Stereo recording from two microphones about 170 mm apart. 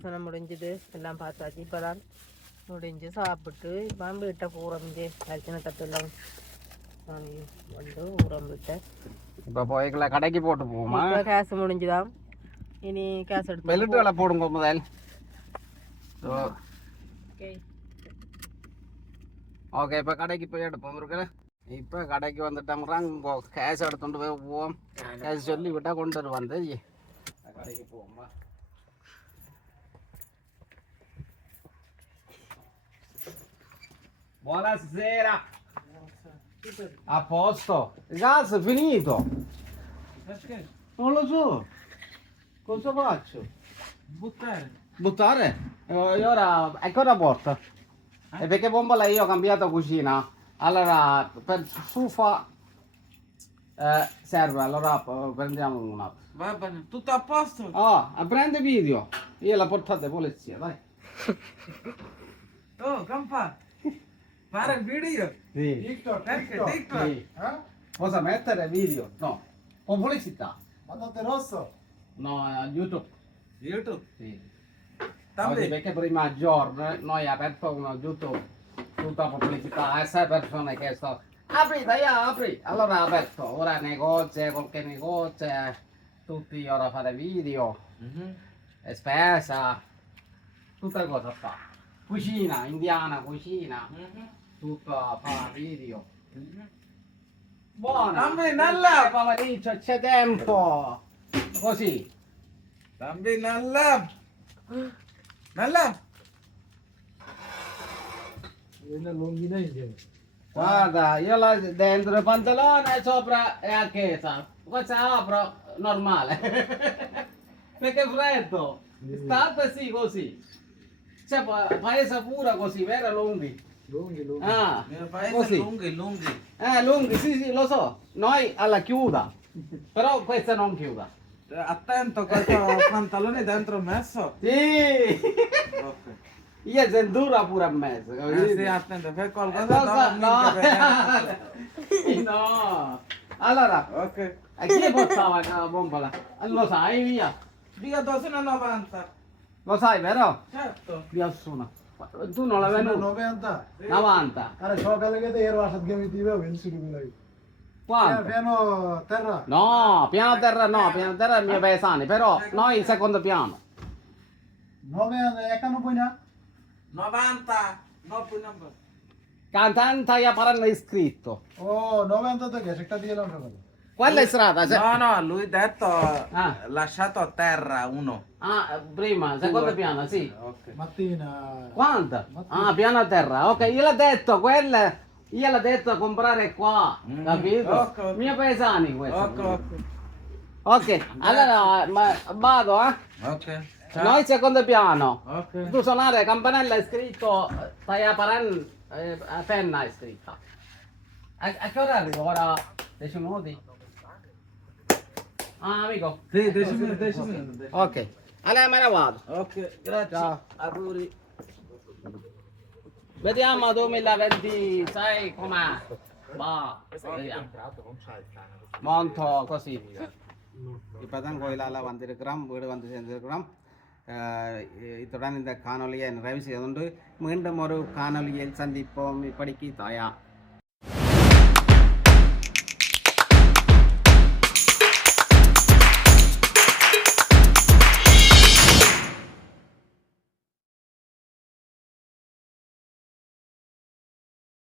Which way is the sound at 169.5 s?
30° left (ahead or behind).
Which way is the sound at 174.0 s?
20° left (ahead or behind).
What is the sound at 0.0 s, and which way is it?
Speech, 20° left (ahead or behind).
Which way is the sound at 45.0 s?
65° left (ahead or behind).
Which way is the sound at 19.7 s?
5° left (ahead or behind).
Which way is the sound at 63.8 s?
35° left (ahead or behind).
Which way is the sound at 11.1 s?
15° right (ahead or behind).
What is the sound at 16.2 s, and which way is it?
Speech, 5° left (ahead or behind).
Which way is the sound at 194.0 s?
25° left (ahead or behind).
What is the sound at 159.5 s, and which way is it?
Speech, 30° left (ahead or behind).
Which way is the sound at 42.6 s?
15° left (ahead or behind).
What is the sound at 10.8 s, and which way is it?
Speech, 20° left (ahead or behind).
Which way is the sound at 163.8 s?
Centre (ahead or behind).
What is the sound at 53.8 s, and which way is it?
Speech, 20° left (ahead or behind).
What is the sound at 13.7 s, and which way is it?
Speech, 25° left (ahead or behind).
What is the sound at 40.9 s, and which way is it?
Speech, 45° left (ahead or behind).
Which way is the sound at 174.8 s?
10° left (ahead or behind).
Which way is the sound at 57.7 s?
40° left (ahead or behind).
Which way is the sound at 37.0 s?
40° left (ahead or behind).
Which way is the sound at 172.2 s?
Centre (ahead or behind).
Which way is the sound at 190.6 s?
15° left (ahead or behind).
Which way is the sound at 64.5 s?
10° left (ahead or behind).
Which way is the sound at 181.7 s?
15° left (ahead or behind).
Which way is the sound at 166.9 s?
20° left (ahead or behind).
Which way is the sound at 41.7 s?
10° right (ahead or behind).